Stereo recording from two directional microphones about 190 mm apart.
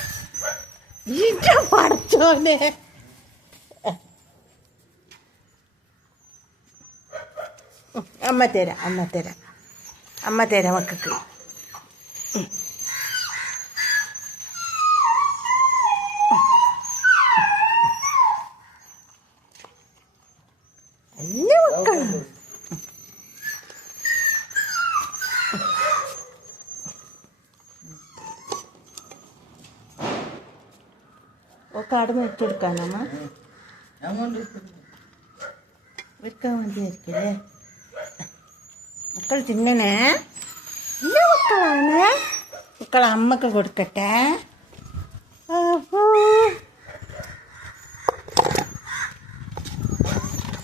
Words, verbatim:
ഇന്റെ പടച്ചോനെ അമ്മ തരാം അമ്മ തരാം അമ്മ തരാം മക്കൾക്ക്. നല്ല മക്കളാണ്. ഒക്കെ അവിടെ നിന്ന് വെച്ചെടുക്കാനമ്മ വെക്കാൻ വേണ്ടിയായിരിക്കല്ലേ മക്കൾ തിന്നണേ. നല്ല മക്കളാണ്. മക്കൾ അമ്മക്ക് കൊടുക്കട്ടെ.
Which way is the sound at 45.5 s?
15° left (ahead or behind).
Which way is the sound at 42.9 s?
25° left (ahead or behind).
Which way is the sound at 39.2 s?
20° left (ahead or behind).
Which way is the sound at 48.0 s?
25° right (ahead or behind).